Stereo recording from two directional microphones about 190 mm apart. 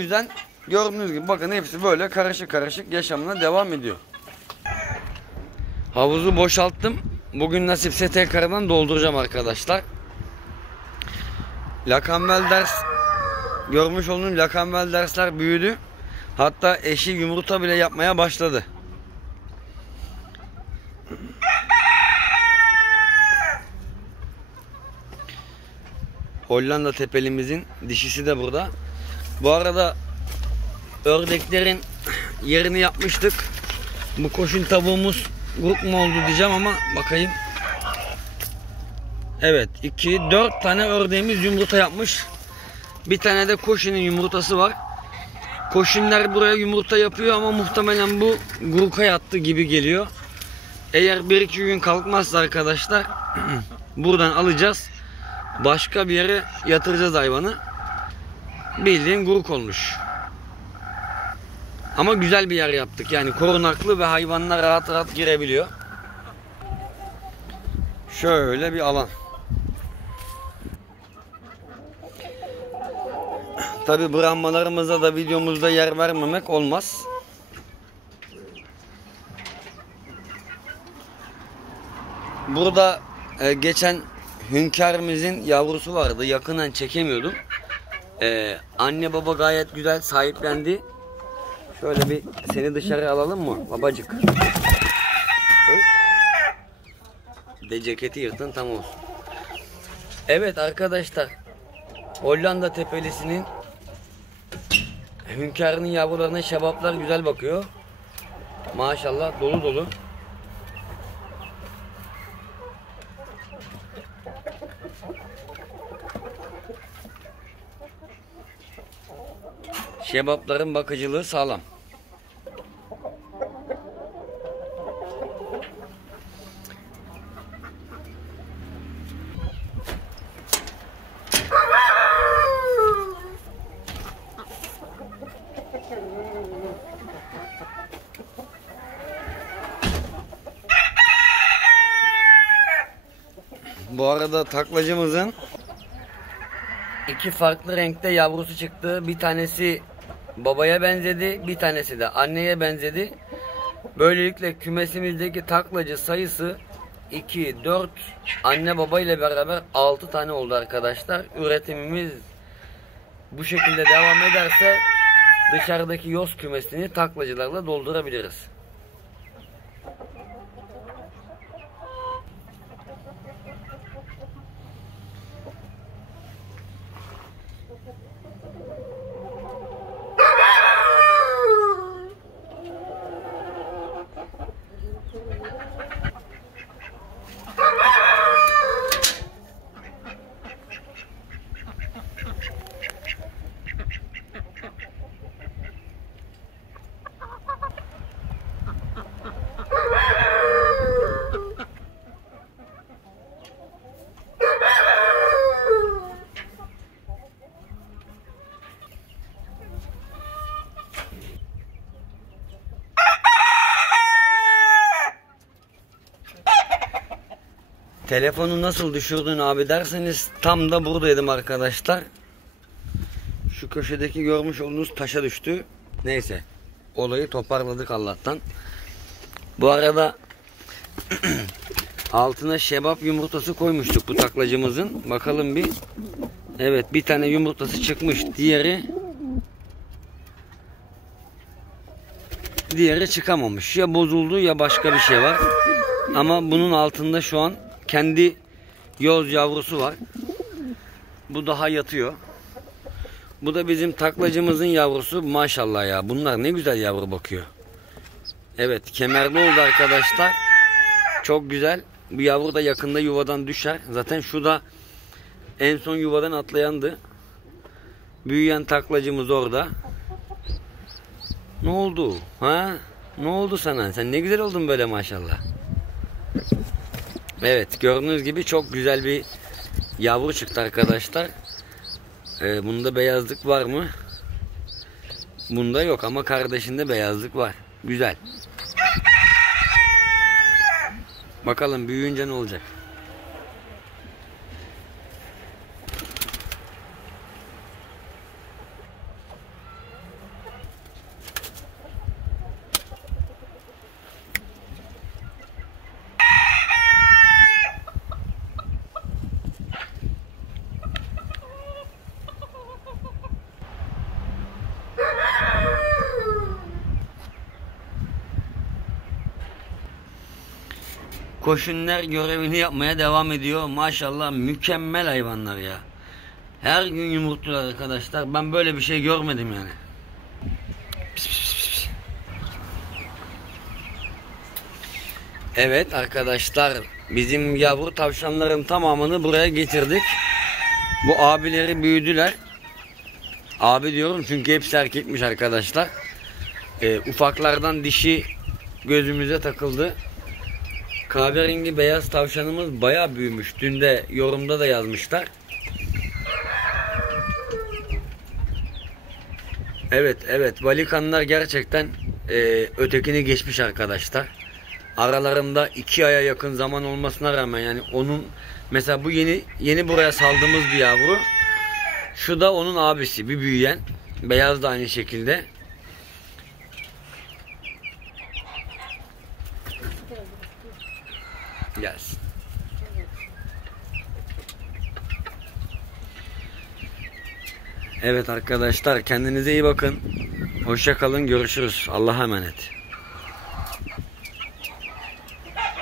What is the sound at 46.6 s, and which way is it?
Speech, 5° left (ahead or behind).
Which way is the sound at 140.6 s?
45° left (ahead or behind).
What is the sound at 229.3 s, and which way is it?
A man's voice, centre (ahead or behind).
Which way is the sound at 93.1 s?
5° right (ahead or behind).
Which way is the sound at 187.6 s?
30° left (ahead or behind).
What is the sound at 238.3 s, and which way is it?
Speech, 20° left (ahead or behind).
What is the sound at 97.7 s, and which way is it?
A man's voice, centre (ahead or behind).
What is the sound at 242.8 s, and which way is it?
A man's voice, 15° left (ahead or behind).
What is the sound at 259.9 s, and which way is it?
Speech, 5° right (ahead or behind).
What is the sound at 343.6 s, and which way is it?
Speech, 15° left (ahead or behind).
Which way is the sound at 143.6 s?
20° left (ahead or behind).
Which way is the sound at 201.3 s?
30° left (ahead or behind).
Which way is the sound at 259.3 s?
30° right (ahead or behind).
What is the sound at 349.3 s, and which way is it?
Speech, 20° left (ahead or behind).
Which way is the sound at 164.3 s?
10° right (ahead or behind).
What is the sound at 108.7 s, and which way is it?
A man's voice, centre (ahead or behind).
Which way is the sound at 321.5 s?
Centre (ahead or behind).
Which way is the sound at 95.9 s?
45° left (ahead or behind).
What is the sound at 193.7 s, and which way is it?
Duck, 65° left (ahead or behind).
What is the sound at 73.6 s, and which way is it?
A man's voice, 10° left (ahead or behind).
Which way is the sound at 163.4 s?
5° left (ahead or behind).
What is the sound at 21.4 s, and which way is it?
Chicken, 60° left (ahead or behind).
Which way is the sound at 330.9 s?
5° left (ahead or behind).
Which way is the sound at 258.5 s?
Centre (ahead or behind).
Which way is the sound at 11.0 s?
10° left (ahead or behind).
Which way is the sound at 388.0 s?
15° left (ahead or behind).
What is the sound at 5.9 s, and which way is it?
Speech, 5° left (ahead or behind).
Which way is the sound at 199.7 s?
25° left (ahead or behind).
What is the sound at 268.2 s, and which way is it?
Speech, 5° left (ahead or behind).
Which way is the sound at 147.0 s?
10° left (ahead or behind).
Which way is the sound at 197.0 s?
10° left (ahead or behind).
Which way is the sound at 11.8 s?
10° left (ahead or behind).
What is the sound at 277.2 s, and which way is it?
Speech, 5° right (ahead or behind).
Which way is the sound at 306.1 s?
50° left (ahead or behind).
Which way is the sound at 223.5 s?
5° left (ahead or behind).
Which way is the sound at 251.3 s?
5° left (ahead or behind).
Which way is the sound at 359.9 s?
5° left (ahead or behind).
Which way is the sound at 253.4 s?
Centre (ahead or behind).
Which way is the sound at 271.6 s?
Centre (ahead or behind).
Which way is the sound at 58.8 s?
5° left (ahead or behind).